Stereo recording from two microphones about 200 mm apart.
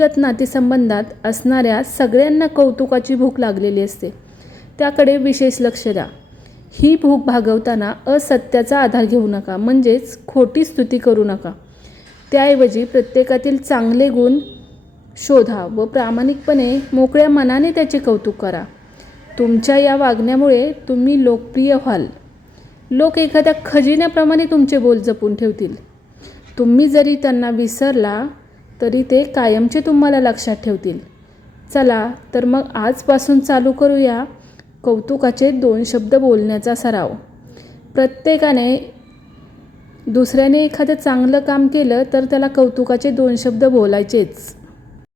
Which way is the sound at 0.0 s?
15° left (ahead or behind).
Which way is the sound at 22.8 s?
10° left (ahead or behind).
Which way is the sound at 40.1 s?
15° left (ahead or behind).